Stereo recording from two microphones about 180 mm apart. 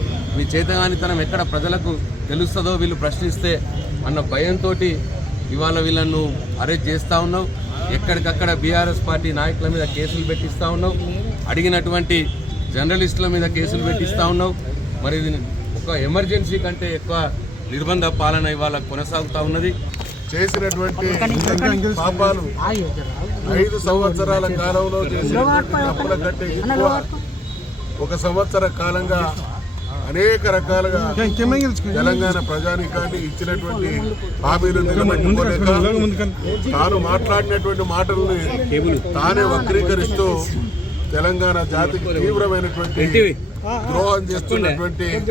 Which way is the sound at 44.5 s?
60° left (ahead or behind).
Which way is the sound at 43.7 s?
35° left (ahead or behind).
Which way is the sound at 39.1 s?
5° left (ahead or behind).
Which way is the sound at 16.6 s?
10° left (ahead or behind).